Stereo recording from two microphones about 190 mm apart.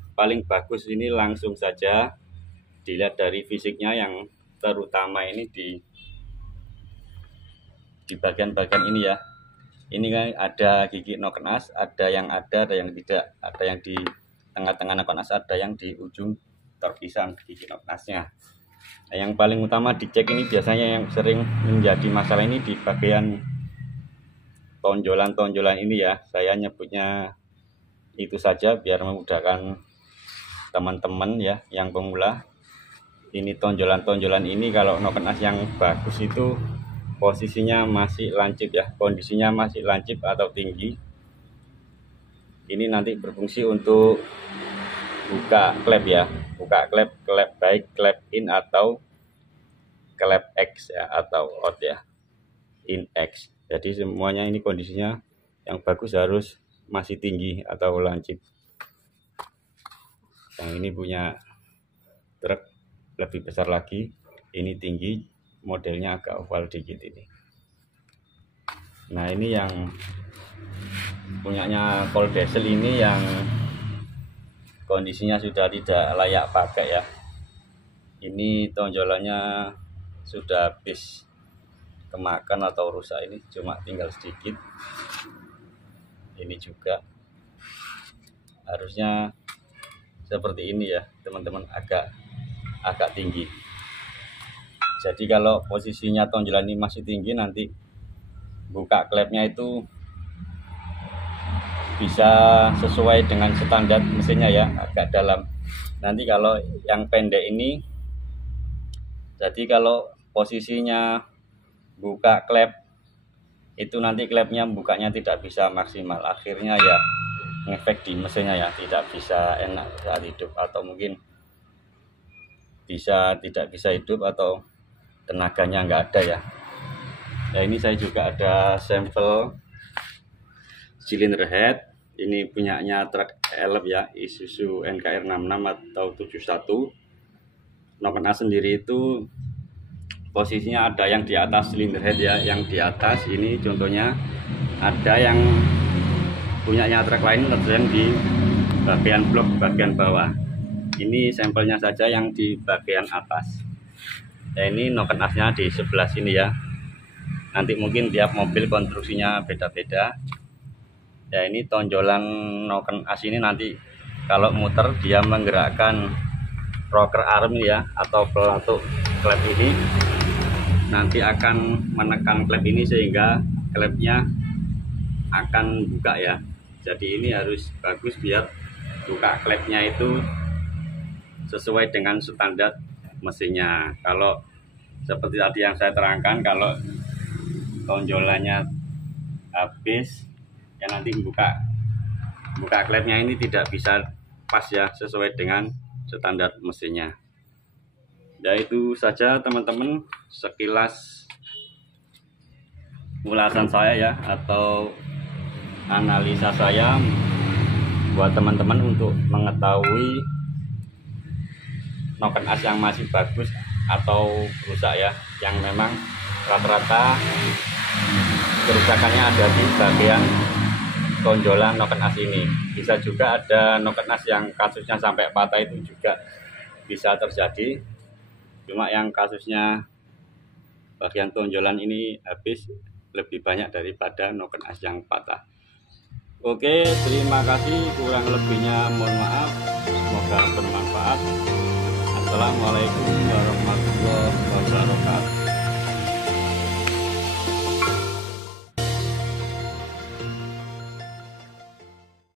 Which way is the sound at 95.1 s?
30° right (ahead or behind).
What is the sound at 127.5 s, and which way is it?
Speech, 30° right (ahead or behind).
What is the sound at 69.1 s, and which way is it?
Speech, 40° right (ahead or behind).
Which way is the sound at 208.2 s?
25° right (ahead or behind).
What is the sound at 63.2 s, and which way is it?
Speech, 40° right (ahead or behind).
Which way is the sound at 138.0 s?
45° right (ahead or behind).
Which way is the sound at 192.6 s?
55° right (ahead or behind).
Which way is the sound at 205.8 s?
40° right (ahead or behind).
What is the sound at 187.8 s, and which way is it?
Speech, 50° right (ahead or behind).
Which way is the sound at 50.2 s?
25° right (ahead or behind).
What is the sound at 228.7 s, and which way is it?
Speech, 35° right (ahead or behind).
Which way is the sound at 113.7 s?
35° right (ahead or behind).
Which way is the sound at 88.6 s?
30° right (ahead or behind).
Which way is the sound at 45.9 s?
30° right (ahead or behind).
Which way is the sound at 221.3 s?
25° right (ahead or behind).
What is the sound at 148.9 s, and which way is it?
Speech, 45° right (ahead or behind).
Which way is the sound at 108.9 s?
35° right (ahead or behind).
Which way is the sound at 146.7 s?
50° right (ahead or behind).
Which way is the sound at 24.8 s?
35° right (ahead or behind).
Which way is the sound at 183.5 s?
55° right (ahead or behind).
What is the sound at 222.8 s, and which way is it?
A man's voice, 25° right (ahead or behind).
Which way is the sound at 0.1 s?
40° right (ahead or behind).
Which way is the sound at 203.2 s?
50° right (ahead or behind).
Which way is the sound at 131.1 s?
45° right (ahead or behind).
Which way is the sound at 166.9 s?
10° right (ahead or behind).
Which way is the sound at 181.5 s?
55° right (ahead or behind).